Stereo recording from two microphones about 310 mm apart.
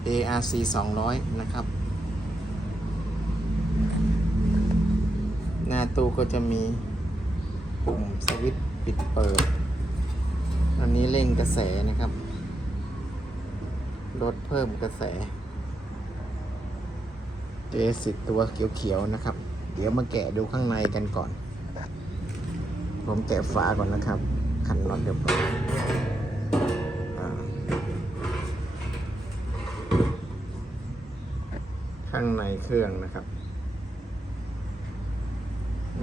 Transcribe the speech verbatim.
เอ อาร์ ซี สองร้อยนะครับหน้าตู้ก็จะมีปุ่มสวิตช์ปิดเปิดอันนี้เร่งกระแสนะครับลดเพิ่มกระแสเจสิบตัวเขียวๆนะครับเดี๋ยวมาแกะดูข้างในกันก่อนผมแกะฝาก่อนนะครับขันน็อตเรียบร้อยข้างในเครื่องนะครับ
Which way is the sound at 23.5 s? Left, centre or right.
Centre.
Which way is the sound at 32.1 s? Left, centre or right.
Centre.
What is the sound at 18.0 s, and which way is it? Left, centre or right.
Speech, centre.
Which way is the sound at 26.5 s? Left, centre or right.
Centre.